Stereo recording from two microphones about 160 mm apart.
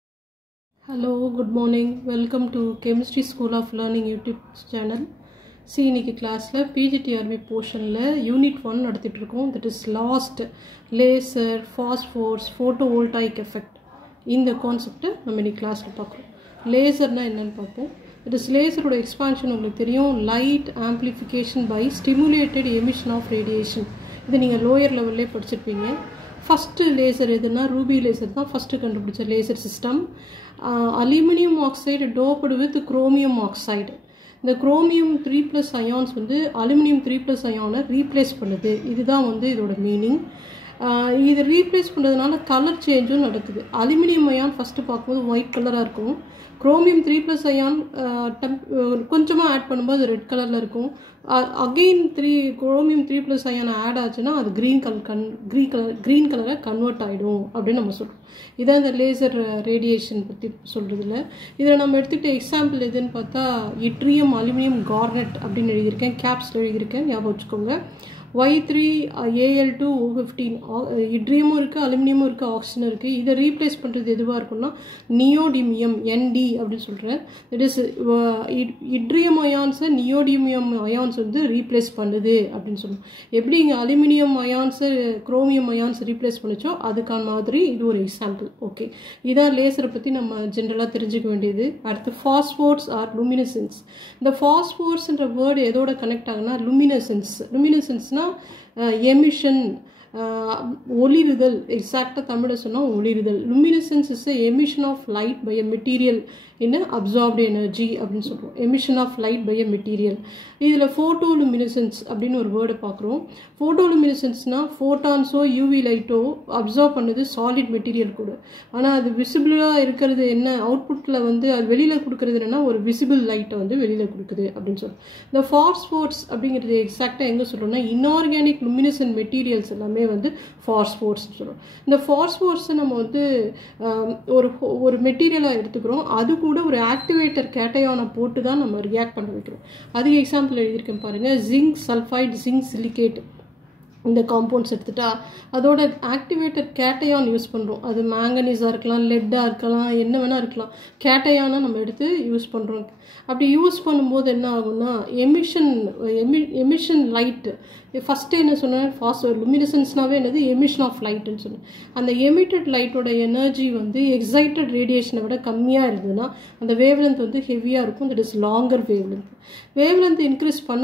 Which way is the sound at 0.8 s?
25° right (ahead or behind).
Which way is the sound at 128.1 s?
25° right (ahead or behind).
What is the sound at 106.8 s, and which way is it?
Speech, 25° right (ahead or behind).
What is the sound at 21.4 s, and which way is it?
Speech, 25° right (ahead or behind).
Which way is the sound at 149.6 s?
25° right (ahead or behind).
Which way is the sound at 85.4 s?
25° right (ahead or behind).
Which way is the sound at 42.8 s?
25° right (ahead or behind).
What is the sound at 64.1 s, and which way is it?
Speech, 25° right (ahead or behind).